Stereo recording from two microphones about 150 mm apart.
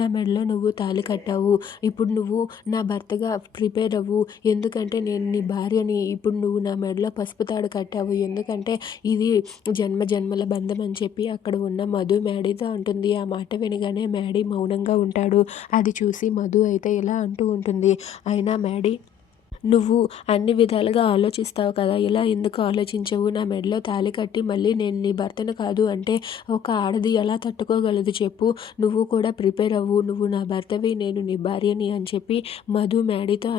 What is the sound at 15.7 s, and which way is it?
Speech, 60° left (ahead or behind).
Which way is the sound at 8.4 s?
30° left (ahead or behind).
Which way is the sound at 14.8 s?
50° left (ahead or behind).